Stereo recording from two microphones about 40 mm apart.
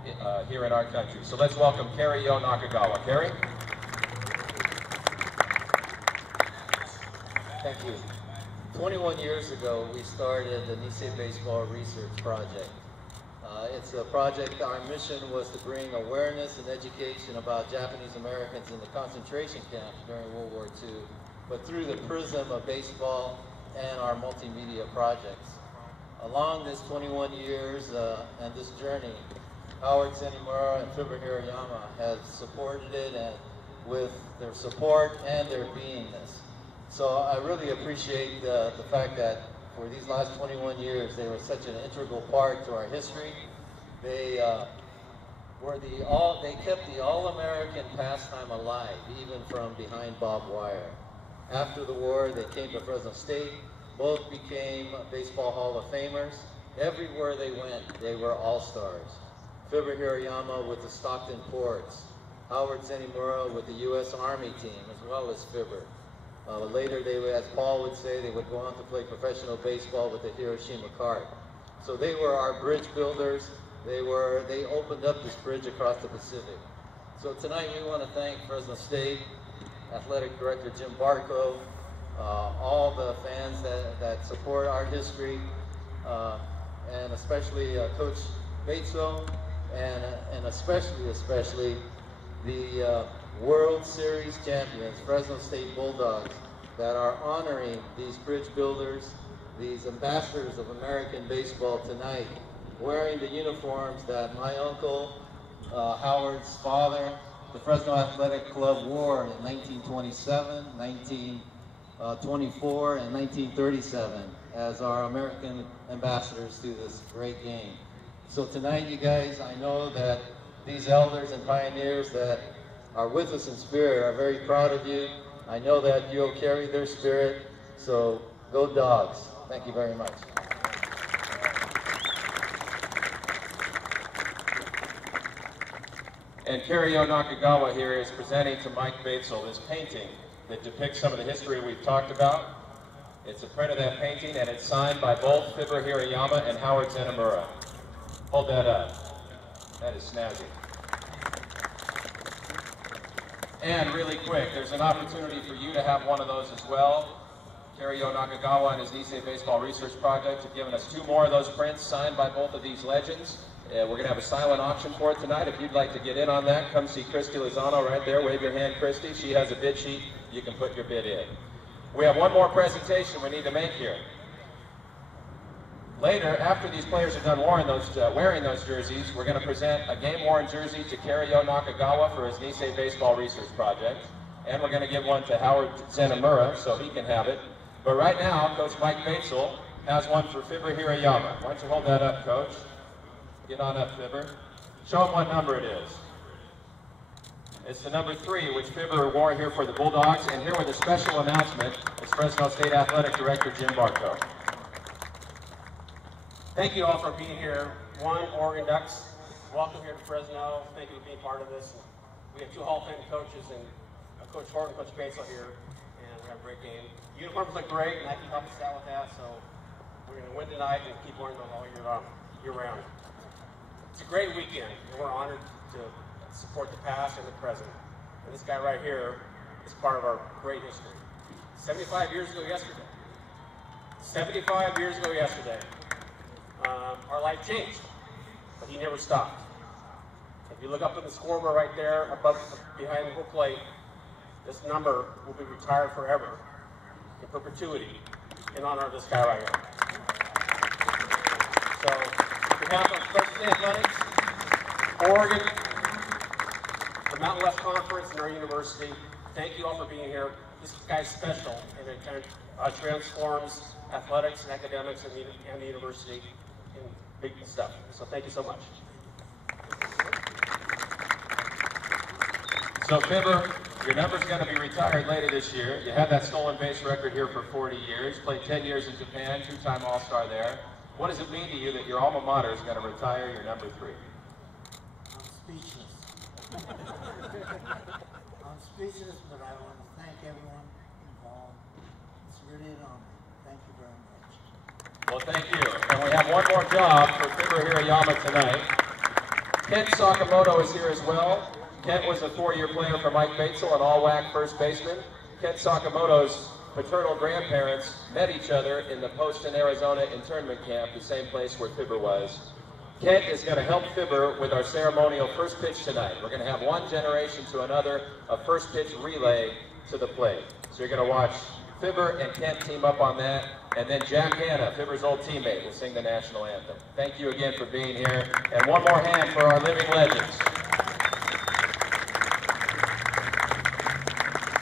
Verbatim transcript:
uh, here in our country. So let's welcome Kerry Yo Nakagawa. Kerry? Thank you. twenty-one years ago, we started the Nisei Baseball Research Project. Uh, it's a project, our mission was to bring awareness and education about Japanese Americans in the concentration camps during World War Two, but through the prism of baseball and our multimedia projects. Along this twenty-one years uh, and this journey, Howard Zenimura and Fiba Hirayama have supported it and with their support and their beingness. So I really appreciate uh, the fact that for these last twenty-one years, they were such an integral part to our history. They uh, were the all. They kept the all-American pastime alive, even from behind barbed wire. After the war, they came to Fresno State. Both became Baseball Hall of Famers. Everywhere they went, they were all-stars. Fiba Hirayama with the Stockton Ports, Howard Zenimura with the U S Army team, as well as Fiba. Uh, later, they would, as Paul would say, they would go on to play professional baseball with the Hiroshima Card. So they were our bridge builders. They were, they opened up this bridge across the Pacific. So tonight, we want to thank Fresno State Athletic Director Jim Barco, uh, all the fans that, that support our history, uh, and especially uh, Coach Batesville, and, and especially, especially the uh, World Series champions, Fresno State Bulldogs, that are honoring these bridge builders, these ambassadors of American baseball tonight, wearing the uniforms that my uncle, uh, Howard's father, the Fresno Athletic Club wore in nineteen twenty-seven, nineteen twenty-four, and nineteen thirty-seven as our American ambassadors to this great game. So tonight, you guys, I know that these elders and pioneers that are with us in spirit are very proud of you. I know that you'll carry their spirit, so go Dogs. Thank you very much. And Kerry Yo Nakagawa here is presenting to Mike Batesville this painting that depicts some of the history we've talked about. It's a print of that painting, and it's signed by both Fiba Hirayama and Howard Zenimura. Hold that up. That is snazzy. And really quick, there's an opportunity for you to have one of those as well. Kerry Yo Nakagawa and his Nisei Baseball Research Project have given us two more of those prints signed by both of these legends. Uh, we're going to have a silent auction for it tonight. If you'd like to get in on that, come see Christy Lozano right there. Wave your hand, Christy. She has a bid sheet. You can put your bid in. We have one more presentation we need to make here. Later, after these players are done wearing those, uh, wearing those jerseys, we're going to present a game-worn jersey to Kariyo Nakagawa for his Nisei Baseball Research Project. And we're going to give one to Howard Zenimura so he can have it. But right now, Coach Mike Batesel has one for Fibber Hirayama. Why don't you hold that up, Coach? Get on up, Fibber. Show him what number it is. It's the number three, which Fibber wore here for the Bulldogs. And here with a special announcement is Fresno State Athletic Director Jim Bartow. Thank you all for being here. One, Oregon Ducks, welcome here to Fresno. Thank you for being part of this. We have two Hall of Fame coaches, and uh, Coach Horton and Coach Batesel here, and we have a great game. Uniforms look great, and I can help us out with that, so we're going to win tonight and keep learning them all year, um, year round. It's a great weekend, and we're honored to support the past and the present. And this guy right here is part of our great history. seventy-five years ago yesterday. seventy-five years ago yesterday. Um, our life changed, but he never stopped. If you look up at the scoreboard right there, above, behind the whole plate, this number will be retired forever, in perpetuity, in honor of this guy right here. So, on behalf of Fresno State Athletics, Oregon, the Mountain West Conference, and our university, thank you all for being here. This guy's special, and it uh, transforms athletics and academics and the, and the university in big stuff. So thank you so much. So Fibber, your number's going to be retired later this year. You had that stolen base record here for forty years, played ten years in Japan, two-time All-Star there. What does it mean to you that your alma mater is going to retire your number three? I'm speechless. I'm speechless, but I want to thank everyone involved. It's really an honor. Thank you very much. Well, thank you. And we have one more job for Fibber Hirayama tonight. Kent Sakamoto is here as well. Kent was a four-year player for Mike Batesel, an all-W A C first baseman. Kent Sakamoto's paternal grandparents met each other in the Poston, Arizona internment camp, the same place where Fibber was. Kent is going to help Fibber with our ceremonial first pitch tonight. We're going to have one generation to another, a first pitch relay to the plate. So you're going to watch Fibber and Kent team up on that, and then Jack Hanna, Fibber's old teammate, will sing the national anthem. Thank you again for being here, and one more hand for our living legends.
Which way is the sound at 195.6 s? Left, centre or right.
Centre.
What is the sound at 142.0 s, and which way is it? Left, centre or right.
A man's voice, centre.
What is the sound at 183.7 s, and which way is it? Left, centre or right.
A man's voice, centre.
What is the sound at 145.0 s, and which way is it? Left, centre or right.
Speech, centre.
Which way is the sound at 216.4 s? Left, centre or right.
Centre.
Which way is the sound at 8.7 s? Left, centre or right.
Right.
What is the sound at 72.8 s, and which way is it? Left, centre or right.
A man's voice, right.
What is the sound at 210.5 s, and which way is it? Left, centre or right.
A man's voice, centre.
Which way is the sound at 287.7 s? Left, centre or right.
Centre.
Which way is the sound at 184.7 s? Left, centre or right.
Right.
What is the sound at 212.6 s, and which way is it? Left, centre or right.
Speech, right.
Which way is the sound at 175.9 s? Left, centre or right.
Right.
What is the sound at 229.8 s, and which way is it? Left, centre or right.
A man's voice, right.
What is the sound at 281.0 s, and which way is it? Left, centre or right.
A man's voice, right.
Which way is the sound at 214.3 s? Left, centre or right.
Right.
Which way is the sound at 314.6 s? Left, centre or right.
Right.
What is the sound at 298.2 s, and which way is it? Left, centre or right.
A man's voice, right.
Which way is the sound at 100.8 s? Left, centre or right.
Right.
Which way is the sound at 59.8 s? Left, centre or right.
Right.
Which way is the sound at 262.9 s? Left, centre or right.
Right.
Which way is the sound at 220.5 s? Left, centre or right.
Right.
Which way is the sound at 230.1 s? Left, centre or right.
Centre.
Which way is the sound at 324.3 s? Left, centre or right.
Centre.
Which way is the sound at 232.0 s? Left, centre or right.
Right.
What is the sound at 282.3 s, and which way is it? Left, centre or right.
A man's voice, right.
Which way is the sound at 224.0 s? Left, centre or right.
Right.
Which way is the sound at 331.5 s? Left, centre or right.
Right.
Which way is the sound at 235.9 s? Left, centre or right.
Centre.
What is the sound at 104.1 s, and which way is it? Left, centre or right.
A man's voice, right.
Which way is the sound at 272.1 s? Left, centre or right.
Left.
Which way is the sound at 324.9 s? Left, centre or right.
Right.